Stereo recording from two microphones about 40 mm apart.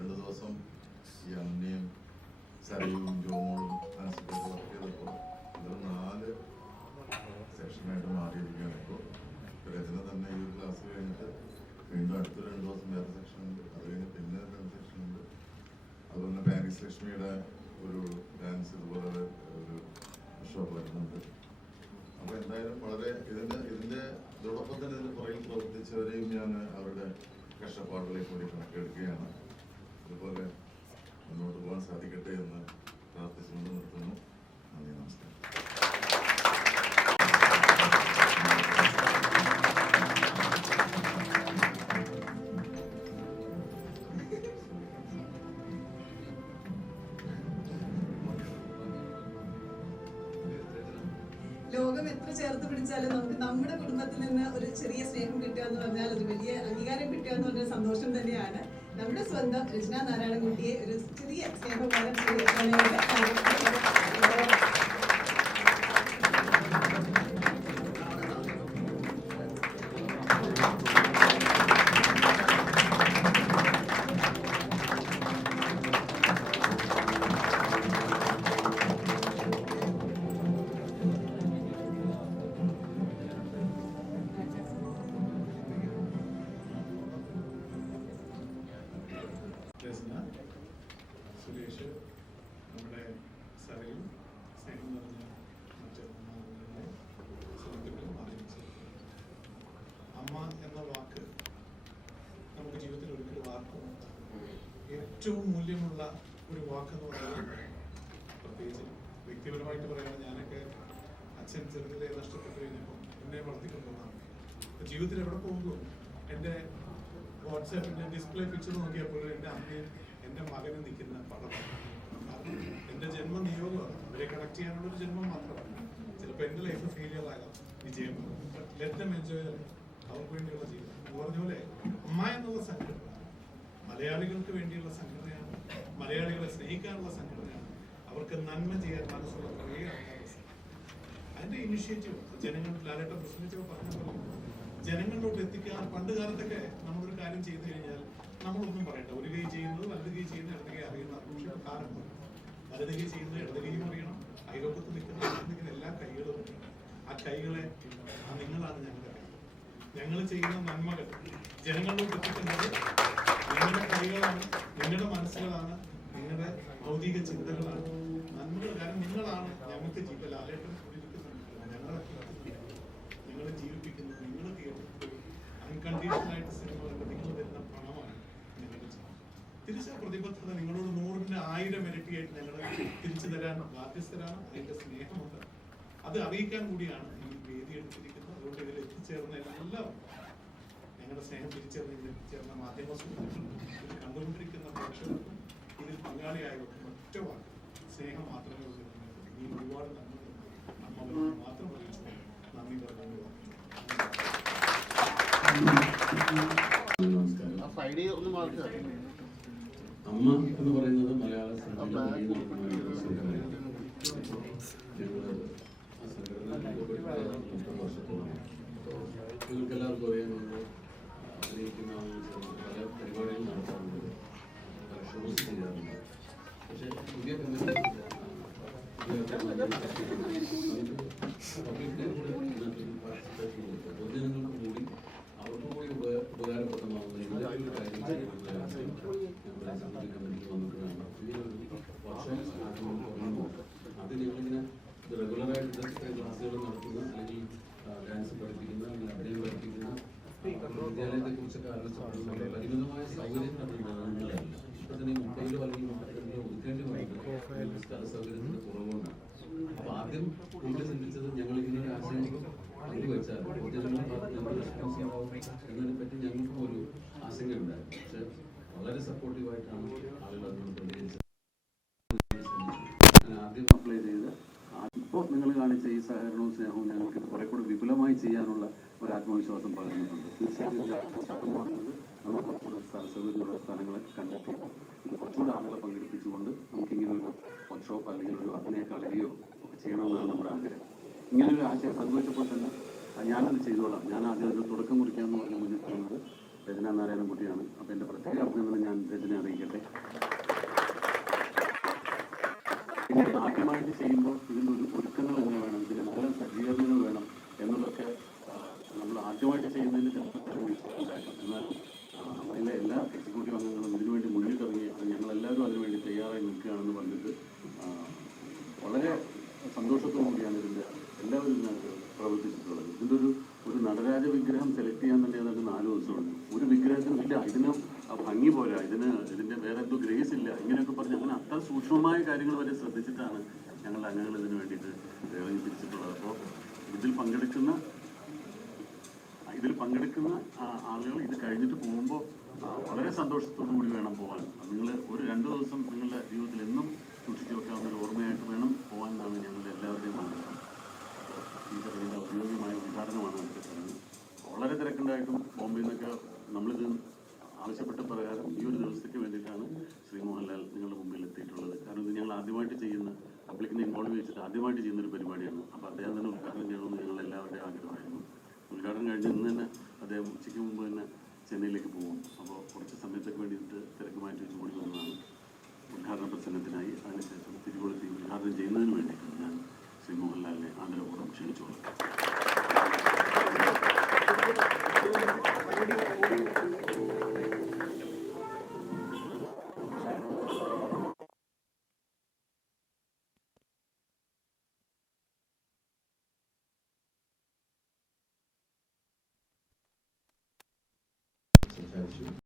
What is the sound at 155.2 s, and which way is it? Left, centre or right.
A man's voice, left.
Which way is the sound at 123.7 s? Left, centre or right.
Left.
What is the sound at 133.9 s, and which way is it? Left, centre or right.
Speech, centre.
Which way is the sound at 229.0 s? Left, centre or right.
Centre.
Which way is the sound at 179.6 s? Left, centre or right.
Centre.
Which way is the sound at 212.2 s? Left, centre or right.
Centre.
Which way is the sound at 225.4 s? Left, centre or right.
Centre.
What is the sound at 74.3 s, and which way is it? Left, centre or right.
Music, left.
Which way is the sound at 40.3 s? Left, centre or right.
Centre.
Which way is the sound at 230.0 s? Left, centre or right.
Right.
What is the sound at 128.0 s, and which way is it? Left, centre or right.
A man's voice, centre.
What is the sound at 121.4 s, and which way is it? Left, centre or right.
Speech, left.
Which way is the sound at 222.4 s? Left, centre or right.
Left.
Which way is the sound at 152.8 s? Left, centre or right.
Centre.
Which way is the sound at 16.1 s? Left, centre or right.
Centre.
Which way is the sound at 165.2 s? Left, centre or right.
Left.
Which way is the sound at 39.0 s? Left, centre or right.
Centre.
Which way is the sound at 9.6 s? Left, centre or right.
Centre.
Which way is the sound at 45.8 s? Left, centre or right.
Left.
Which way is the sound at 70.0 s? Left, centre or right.
Centre.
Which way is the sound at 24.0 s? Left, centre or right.
Centre.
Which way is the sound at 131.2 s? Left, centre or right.
Centre.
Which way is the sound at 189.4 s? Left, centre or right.
Centre.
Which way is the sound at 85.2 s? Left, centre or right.
Centre.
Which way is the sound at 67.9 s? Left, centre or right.
Centre.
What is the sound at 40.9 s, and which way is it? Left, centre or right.
Music, centre.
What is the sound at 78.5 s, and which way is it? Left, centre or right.
Tap, centre.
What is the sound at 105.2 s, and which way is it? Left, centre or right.
A man's voice, centre.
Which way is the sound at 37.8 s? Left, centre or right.
Centre.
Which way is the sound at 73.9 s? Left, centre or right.
Centre.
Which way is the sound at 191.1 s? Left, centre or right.
Centre.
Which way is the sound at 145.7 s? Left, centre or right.
Centre.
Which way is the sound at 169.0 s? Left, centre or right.
Centre.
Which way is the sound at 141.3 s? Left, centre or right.
Centre.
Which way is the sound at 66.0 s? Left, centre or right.
Centre.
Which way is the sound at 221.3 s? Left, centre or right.
Left.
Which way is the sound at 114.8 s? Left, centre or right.
Centre.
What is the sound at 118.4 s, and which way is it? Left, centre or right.
A man's voice, centre.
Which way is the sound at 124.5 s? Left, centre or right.
Centre.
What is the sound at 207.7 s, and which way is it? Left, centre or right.
Speech, right.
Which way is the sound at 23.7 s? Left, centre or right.
Centre.